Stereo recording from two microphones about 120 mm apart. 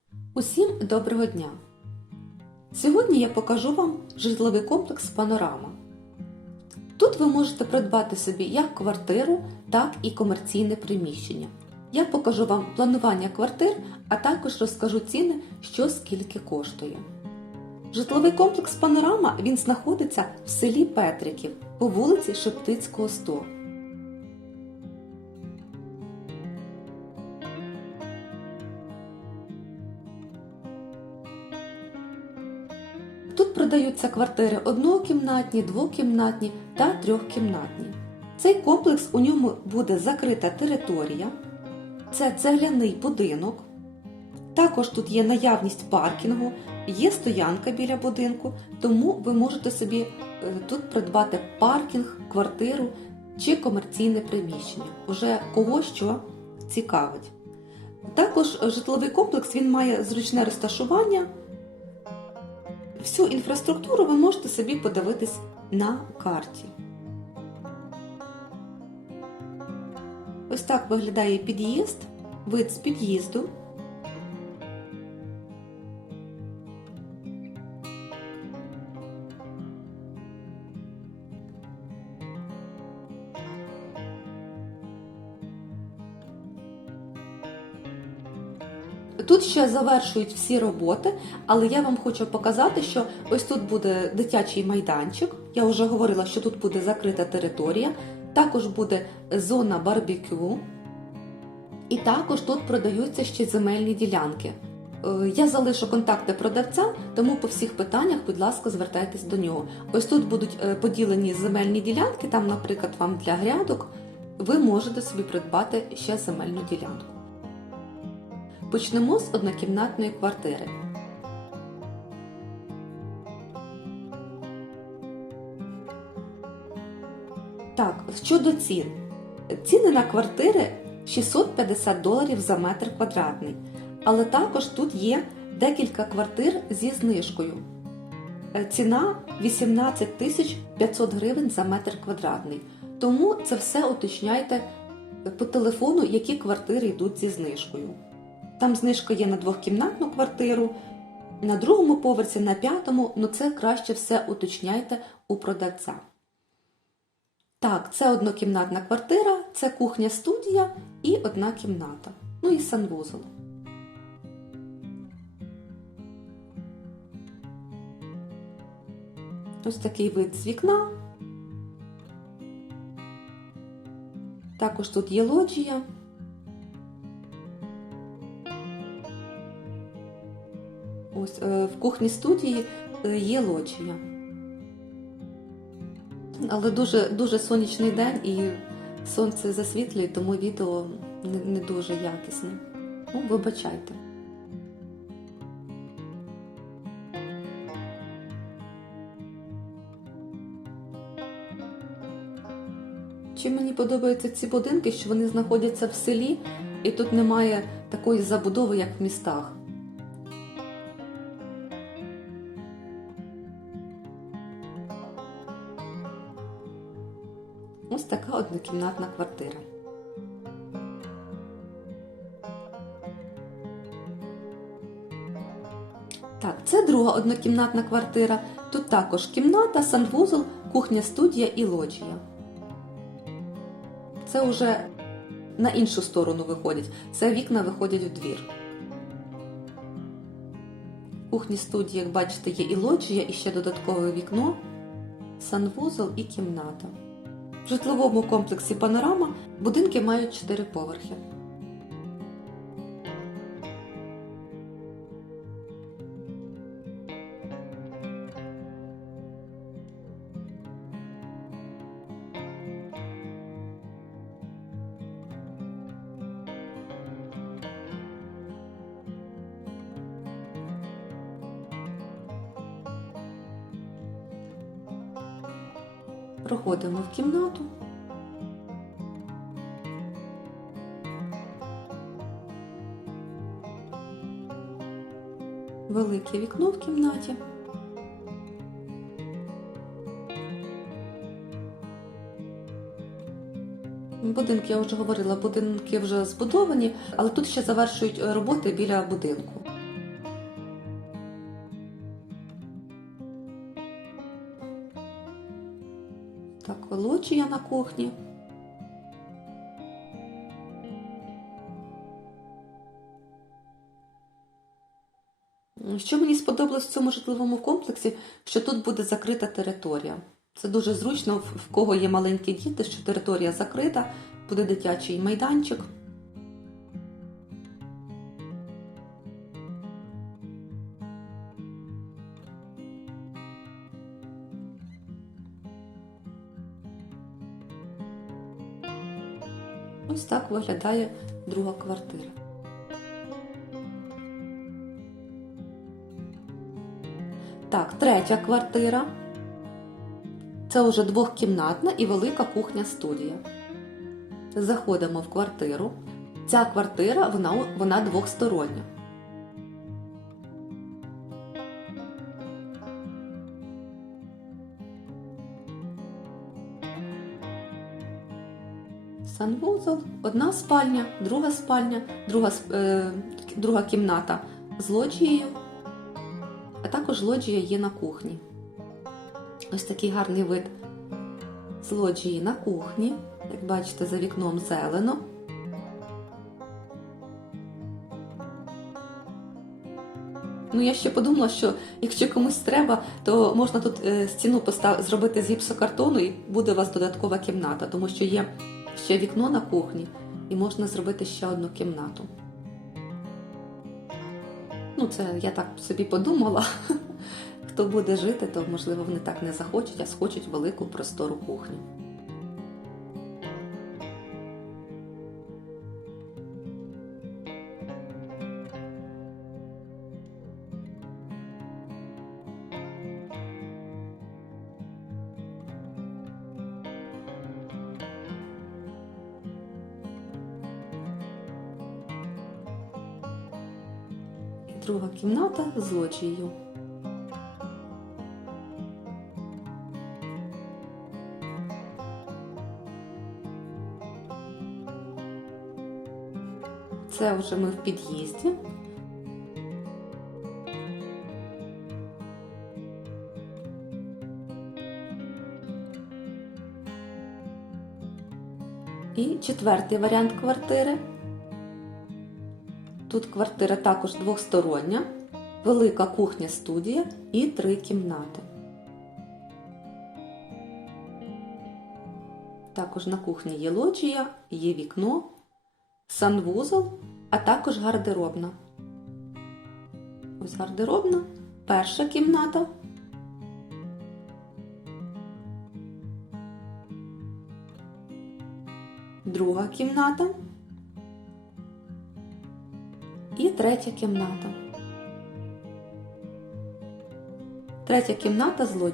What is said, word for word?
Усім доброго дня! Сьогодні я покажу вам житловий комплекс «Панорама». Тут ви можете придбати собі як квартиру, так і комерційне приміщення. Я покажу вам планування квартир, а також розкажу ціни, що скільки коштує. Житловий комплекс «Панорама» він знаходиться в селі Петриків по вулиці Шептицького, сто. Тут продаються квартири однокімнатні, двокімнатні та трьохкімнатні. Цей комплекс, у ньому буде закрита територія, це цегляний будинок. Також тут є наявність паркінгу, є стоянка біля будинку, тому ви можете собі тут придбати паркінг, квартиру чи комерційне приміщення. Уже кого що цікавить. Також житловий комплекс він має зручне розташування. Всю інфраструктуру ви можете собі подивитись на карті. Ось так виглядає під'їзд, вид з під'їзду. Тут ще завершують всі роботи, але я вам хочу показати, що ось тут буде дитячий майданчик. Я вже говорила, що тут буде закрита територія. Також буде зона барбекю. І також тут продаються ще земельні ділянки. Я залишу контакти продавця, тому по всіх питаннях, будь ласка, звертайтесь до нього. Ось тут будуть поділені земельні ділянки, там, наприклад, вам для грядок, ви можете собі придбати ще земельну ділянку. Почнемо з однокімнатної квартири. Так, щодо цін. Ціни на квартири шістсот п'ятдесят доларів за метр квадратний. Але також тут є декілька квартир зі знижкою. Ціна вісімнадцять тисяч п'ятсот гривень за метр квадратний. Тому це все уточняйте по телефону, які квартири йдуть зі знижкою. Там знижка є на двохкімнатну квартиру, на другому поверсі, на п'ятому, але це краще все уточняйте у продавця. Так, це однокімнатна квартира, це кухня-студія і одна кімната. Ну і санвузол. Ось такий вид з вікна. Також тут є лоджія. Ось в кухні-студії є лоджія. Але дуже, дуже сонячний день і сонце засвітлює, тому відео не, не дуже якісне. Ну, вибачайте. Чим мені подобаються ці будинки, що вони знаходяться в селі і тут немає такої забудови, як в містах. Ось така однокімнатна квартира. Так, це друга однокімнатна квартира. Тут також кімната, санвузол, кухня-студія і лоджія. Це вже на іншу сторону виходять. Це вікна виходять в двір. В кухні-студії, як бачите, є і лоджія, і ще додаткове вікно, санвузол і кімната. В житловому комплексі «Панорама» будинки мають чотири поверхи. Проходимо в кімнату. Велике вікно в кімнаті. Будинки, я вже говорила, будинки вже збудовані, але тут ще завершують роботи біля будинку. Так, лоджія на кухні. Що мені сподобалось в цьому житловому комплексі, що тут буде закрита територія. Це дуже зручно, в кого є маленькі діти, що територія закрита, буде дитячий майданчик. Ось так виглядає друга квартира. Так, третя квартира. Це вже двохкімнатна і велика кухня-студія. Заходимо в квартиру. Ця квартира, вона, вона двохстороння. Санвузол, одна спальня, друга спальня, друга, е, друга кімната з лоджією, а також лоджія є на кухні. Ось такий гарний вид з лоджії на кухні. Як бачите, за вікном зелено. Ну, я ще подумала, що якщо комусь треба, то можна тут стіну постав... зробити з гіпсокартону і буде у вас додаткова кімната, тому що є ще вікно на кухні і можна зробити ще одну кімнату. Ну, це я так собі подумала. Хто буде жити, то, можливо, вони так не захочуть, а схочуть велику простору кухню. І друга кімната з лоджією. Це вже ми в під'їзді. І четвертий варіант квартири. Тут квартира також двохстороння, велика кухня-студія і три кімнати. Також на кухні є лоджія, є вікно, санвузол, а також гардеробна. Ось гардеробна, перша кімната. Друга кімната. І третя кімната. Третя кімната з лоджією.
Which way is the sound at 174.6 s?
45° left (ahead or behind).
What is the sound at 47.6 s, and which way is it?
A woman's voice, 65° left (ahead or behind).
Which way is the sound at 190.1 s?
45° left (ahead or behind).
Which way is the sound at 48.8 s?
50° left (ahead or behind).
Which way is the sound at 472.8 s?
45° left (ahead or behind).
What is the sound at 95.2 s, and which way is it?
A woman's voice, 60° left (ahead or behind).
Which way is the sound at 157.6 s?
45° left (ahead or behind).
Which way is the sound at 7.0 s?
45° left (ahead or behind).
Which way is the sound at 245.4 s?
45° left (ahead or behind).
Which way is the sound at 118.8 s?
45° left (ahead or behind).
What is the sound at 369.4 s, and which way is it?
Speech, 45° left (ahead or behind).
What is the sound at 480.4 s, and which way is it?
A woman's voice, 45° left (ahead or behind).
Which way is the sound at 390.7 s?
45° left (ahead or behind).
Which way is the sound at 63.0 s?
60° left (ahead or behind).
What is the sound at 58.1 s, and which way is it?
Speech, 50° left (ahead or behind).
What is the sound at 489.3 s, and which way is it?
A woman's voice, 50° left (ahead or behind).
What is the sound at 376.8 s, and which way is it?
Speech, 45° left (ahead or behind).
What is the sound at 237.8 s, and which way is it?
Speech, 45° left (ahead or behind).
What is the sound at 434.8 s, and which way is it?
Speech, 45° left (ahead or behind).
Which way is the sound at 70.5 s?
60° left (ahead or behind).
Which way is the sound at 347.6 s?
45° left (ahead or behind).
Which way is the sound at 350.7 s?
40° left (ahead or behind).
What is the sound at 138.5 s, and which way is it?
Speech, 50° left (ahead or behind).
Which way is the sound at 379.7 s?
45° left (ahead or behind).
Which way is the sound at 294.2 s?
45° left (ahead or behind).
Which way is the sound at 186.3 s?
40° left (ahead or behind).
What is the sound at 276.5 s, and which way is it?
Speech, 45° left (ahead or behind).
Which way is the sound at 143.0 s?
50° left (ahead or behind).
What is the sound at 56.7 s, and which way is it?
A woman's voice, 70° left (ahead or behind).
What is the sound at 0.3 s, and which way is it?
Speech, 45° left (ahead or behind).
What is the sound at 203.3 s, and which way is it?
Speech, 45° left (ahead or behind).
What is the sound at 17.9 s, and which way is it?
Speech, 50° left (ahead or behind).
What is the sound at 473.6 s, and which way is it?
Speech, 45° left (ahead or behind).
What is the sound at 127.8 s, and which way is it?
Speech, 45° left (ahead or behind).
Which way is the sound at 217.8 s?
45° left (ahead or behind).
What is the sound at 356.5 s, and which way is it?
Speech, 40° left (ahead or behind).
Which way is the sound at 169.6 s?
45° left (ahead or behind).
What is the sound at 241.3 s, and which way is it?
Speech, 45° left (ahead or behind).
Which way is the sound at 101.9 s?
40° left (ahead or behind).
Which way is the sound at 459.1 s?
45° left (ahead or behind).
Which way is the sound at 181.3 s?
50° left (ahead or behind).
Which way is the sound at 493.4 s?
45° left (ahead or behind).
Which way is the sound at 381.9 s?
45° left (ahead or behind).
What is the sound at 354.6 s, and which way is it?
Speech, 45° left (ahead or behind).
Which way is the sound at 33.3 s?
45° left (ahead or behind).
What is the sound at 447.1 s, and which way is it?
Speech, 45° left (ahead or behind).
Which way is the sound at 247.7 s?
50° left (ahead or behind).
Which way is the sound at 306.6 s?
45° left (ahead or behind).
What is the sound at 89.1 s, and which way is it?
Music, 45° left (ahead or behind).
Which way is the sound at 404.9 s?
45° left (ahead or behind).